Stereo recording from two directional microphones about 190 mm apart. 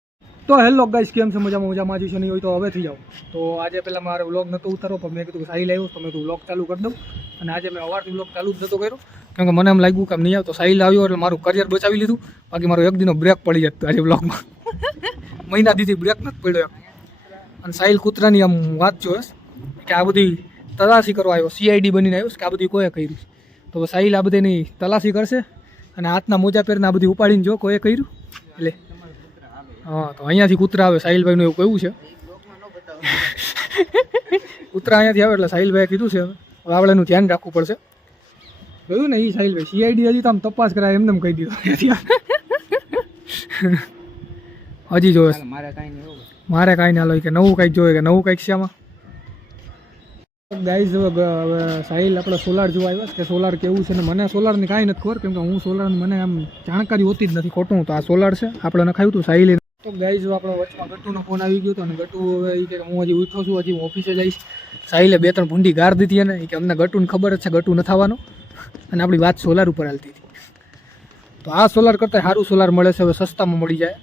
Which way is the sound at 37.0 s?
10° left (ahead or behind).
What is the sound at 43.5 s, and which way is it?
Speech, 5° left (ahead or behind).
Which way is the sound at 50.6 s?
15° right (ahead or behind).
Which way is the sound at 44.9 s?
10° left (ahead or behind).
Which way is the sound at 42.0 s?
10° left (ahead or behind).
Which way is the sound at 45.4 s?
5° right (ahead or behind).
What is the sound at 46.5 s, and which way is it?
Speech, 10° left (ahead or behind).